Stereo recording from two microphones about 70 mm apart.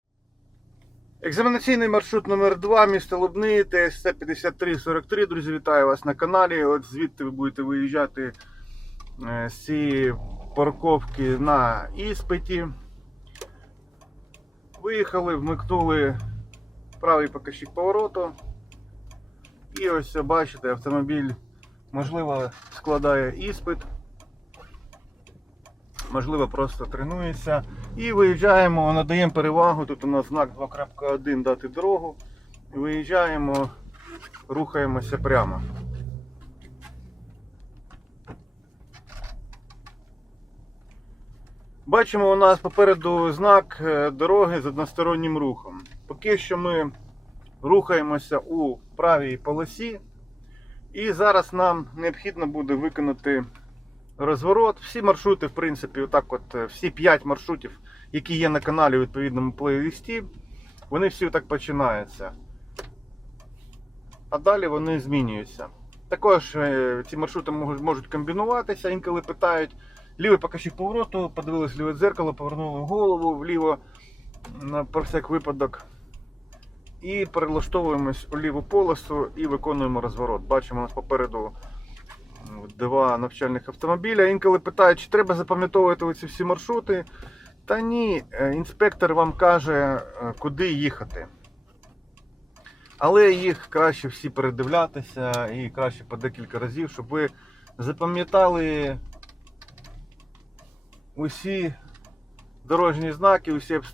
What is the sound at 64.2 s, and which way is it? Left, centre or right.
Speech, centre.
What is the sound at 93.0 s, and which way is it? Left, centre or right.
Speech, centre.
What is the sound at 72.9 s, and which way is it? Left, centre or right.
Speech, centre.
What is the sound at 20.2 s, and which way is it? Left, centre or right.
Speech, centre.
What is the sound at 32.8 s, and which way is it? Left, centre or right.
Speech, centre.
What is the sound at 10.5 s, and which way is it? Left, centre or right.
Speech, centre.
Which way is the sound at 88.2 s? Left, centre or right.
Centre.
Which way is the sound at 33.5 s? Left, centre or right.
Centre.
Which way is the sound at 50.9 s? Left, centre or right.
Centre.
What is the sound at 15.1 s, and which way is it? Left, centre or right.
Speech, centre.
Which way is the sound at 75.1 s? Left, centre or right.
Centre.